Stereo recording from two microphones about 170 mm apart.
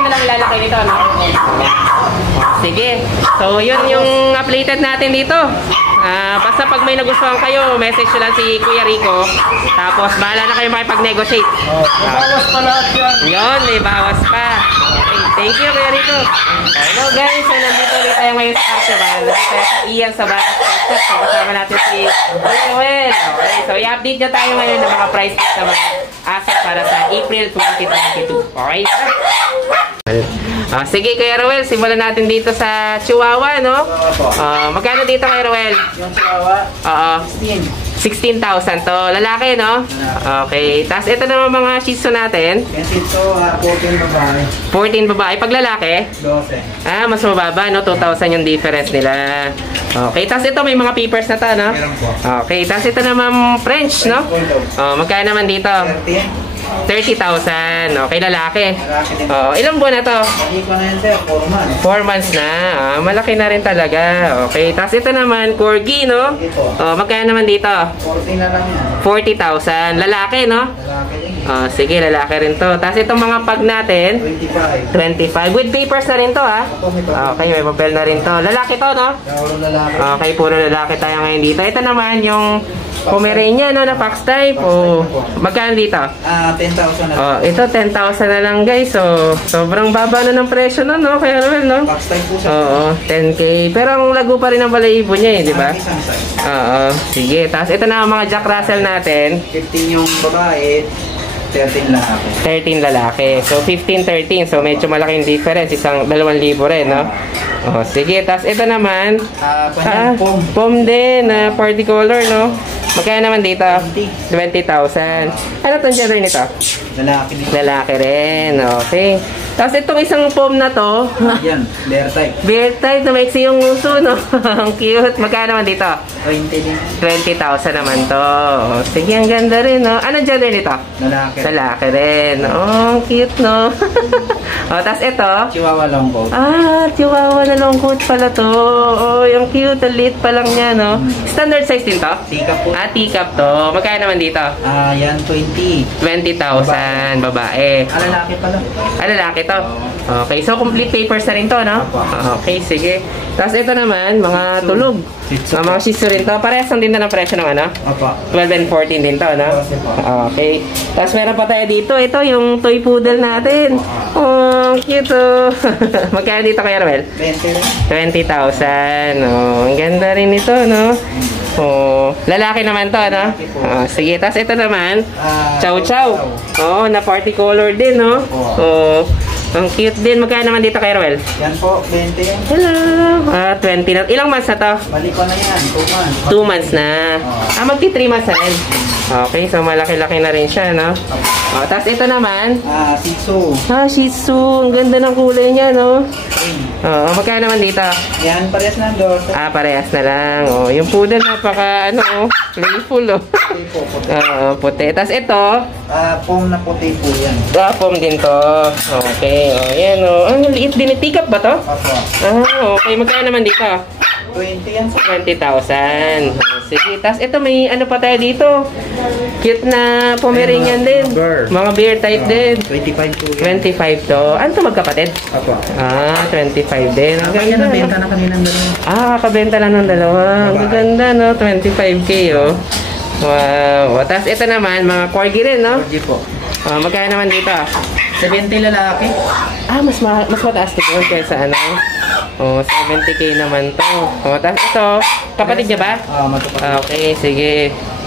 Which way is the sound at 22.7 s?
10° left (ahead or behind).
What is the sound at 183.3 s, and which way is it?
Speech, 10° right (ahead or behind).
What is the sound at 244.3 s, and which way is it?
Speech, 10° left (ahead or behind).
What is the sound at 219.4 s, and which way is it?
Speech, 5° right (ahead or behind).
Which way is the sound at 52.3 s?
10° right (ahead or behind).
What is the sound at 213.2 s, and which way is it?
Cutlery, centre (ahead or behind).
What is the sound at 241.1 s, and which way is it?
Speech, 15° left (ahead or behind).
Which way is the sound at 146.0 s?
5° right (ahead or behind).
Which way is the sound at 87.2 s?
10° right (ahead or behind).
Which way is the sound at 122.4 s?
15° right (ahead or behind).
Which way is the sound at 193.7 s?
20° right (ahead or behind).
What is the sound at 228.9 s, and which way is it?
Speech, 5° right (ahead or behind).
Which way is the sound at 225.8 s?
10° right (ahead or behind).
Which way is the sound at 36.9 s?
5° right (ahead or behind).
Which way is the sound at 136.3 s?
15° right (ahead or behind).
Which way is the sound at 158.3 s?
10° right (ahead or behind).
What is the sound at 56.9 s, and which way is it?
Speech, centre (ahead or behind).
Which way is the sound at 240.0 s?
30° left (ahead or behind).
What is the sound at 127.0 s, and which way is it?
Speech, 10° right (ahead or behind).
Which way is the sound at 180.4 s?
10° right (ahead or behind).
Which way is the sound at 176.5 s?
5° right (ahead or behind).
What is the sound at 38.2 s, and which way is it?
A woman's voice, 5° right (ahead or behind).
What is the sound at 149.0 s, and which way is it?
Speech, 10° right (ahead or behind).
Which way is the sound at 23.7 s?
10° left (ahead or behind).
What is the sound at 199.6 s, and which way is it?
Speech, 15° right (ahead or behind).